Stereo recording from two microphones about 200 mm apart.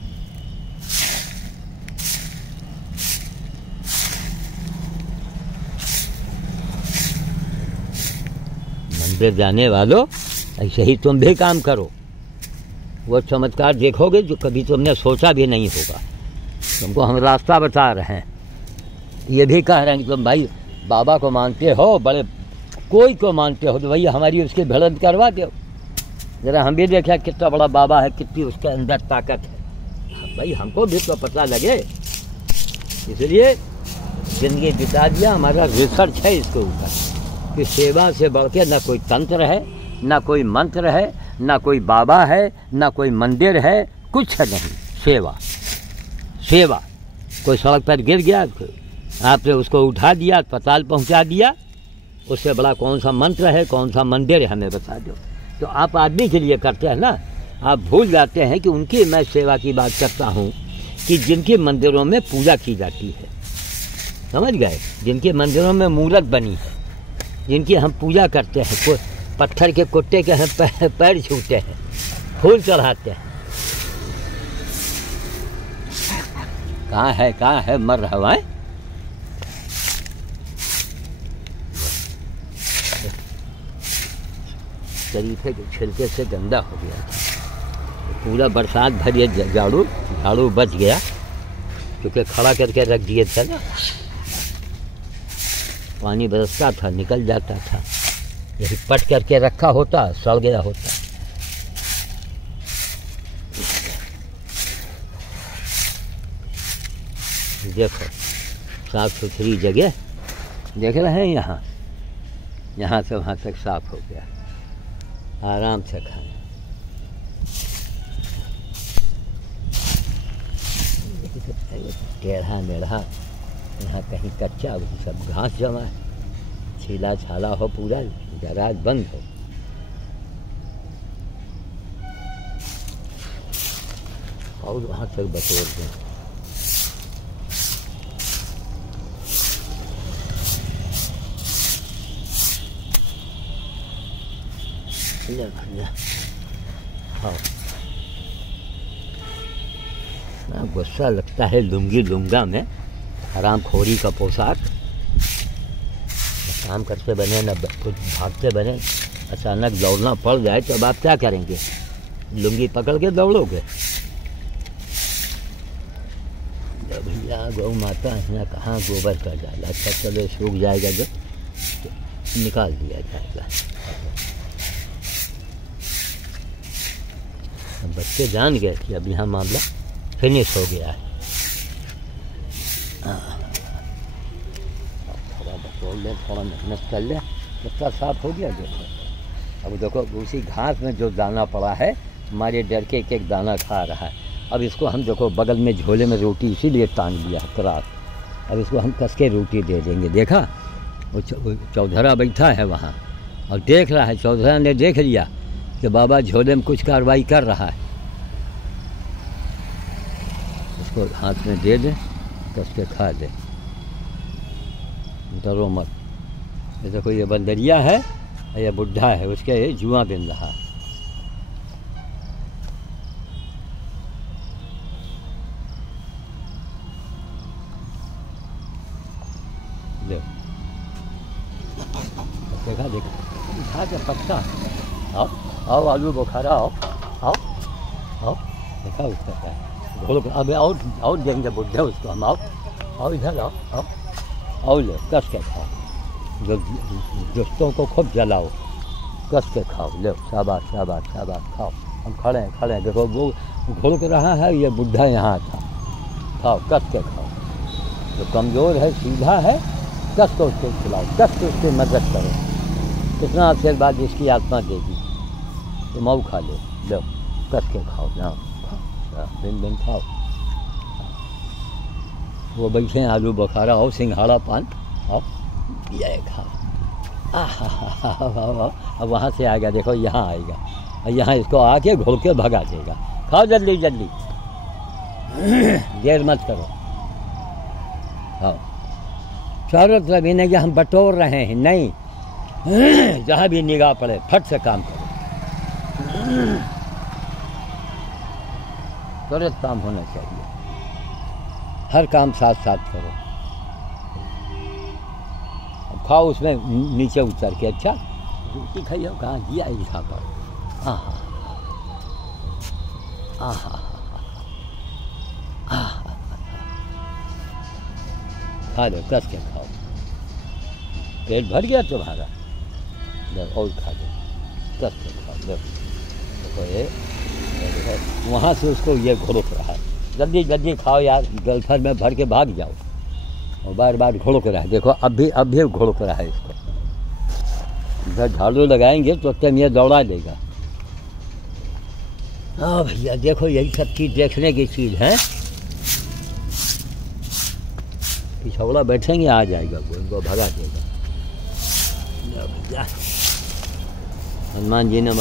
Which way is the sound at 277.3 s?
30° left (ahead or behind).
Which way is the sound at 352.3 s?
35° left (ahead or behind).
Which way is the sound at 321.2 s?
30° left (ahead or behind).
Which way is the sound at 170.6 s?
40° right (ahead or behind).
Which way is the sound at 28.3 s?
30° left (ahead or behind).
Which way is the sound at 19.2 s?
15° right (ahead or behind).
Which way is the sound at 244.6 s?
25° left (ahead or behind).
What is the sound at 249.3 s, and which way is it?
Speech, 20° left (ahead or behind).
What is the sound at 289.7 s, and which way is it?
A man's voice, 45° left (ahead or behind).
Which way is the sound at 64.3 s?
40° right (ahead or behind).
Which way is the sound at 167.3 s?
40° right (ahead or behind).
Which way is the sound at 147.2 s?
35° right (ahead or behind).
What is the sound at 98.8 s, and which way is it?
Speech, 30° right (ahead or behind).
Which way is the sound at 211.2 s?
60° left (ahead or behind).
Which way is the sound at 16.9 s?
25° right (ahead or behind).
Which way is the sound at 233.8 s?
30° left (ahead or behind).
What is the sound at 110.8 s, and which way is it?
Speech, 15° right (ahead or behind).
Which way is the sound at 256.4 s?
25° left (ahead or behind).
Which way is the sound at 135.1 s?
40° left (ahead or behind).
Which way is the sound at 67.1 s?
45° right (ahead or behind).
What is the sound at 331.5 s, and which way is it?
Speech, 40° left (ahead or behind).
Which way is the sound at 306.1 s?
30° left (ahead or behind).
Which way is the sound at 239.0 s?
35° left (ahead or behind).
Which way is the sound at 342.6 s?
30° left (ahead or behind).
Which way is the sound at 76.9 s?
25° right (ahead or behind).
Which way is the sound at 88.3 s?
40° right (ahead or behind).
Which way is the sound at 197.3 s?
30° left (ahead or behind).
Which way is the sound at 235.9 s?
10° left (ahead or behind).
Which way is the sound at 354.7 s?
40° left (ahead or behind).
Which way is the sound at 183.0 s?
40° right (ahead or behind).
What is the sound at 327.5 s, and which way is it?
Vehicle, 55° left (ahead or behind).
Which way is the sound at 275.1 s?
45° left (ahead or behind).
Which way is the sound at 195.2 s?
15° left (ahead or behind).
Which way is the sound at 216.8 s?
45° left (ahead or behind).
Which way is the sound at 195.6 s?
40° left (ahead or behind).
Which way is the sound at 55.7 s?
20° right (ahead or behind).